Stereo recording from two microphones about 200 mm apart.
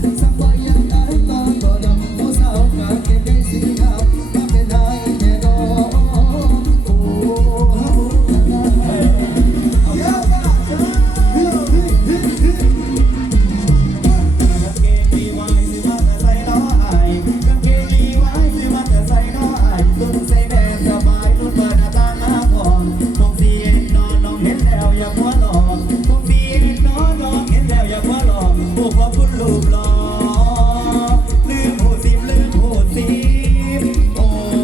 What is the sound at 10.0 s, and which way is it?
Music, 30° left (ahead or behind).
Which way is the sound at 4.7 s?
25° left (ahead or behind).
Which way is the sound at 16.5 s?
30° left (ahead or behind).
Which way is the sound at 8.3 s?
35° left (ahead or behind).